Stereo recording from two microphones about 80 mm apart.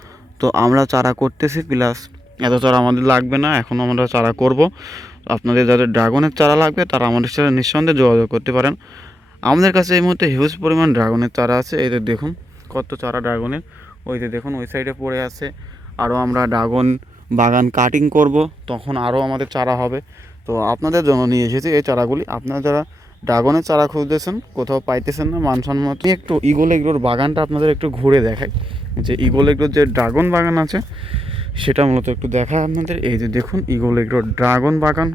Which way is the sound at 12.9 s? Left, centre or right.
Right.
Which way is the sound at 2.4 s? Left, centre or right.
Right.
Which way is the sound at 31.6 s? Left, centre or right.
Right.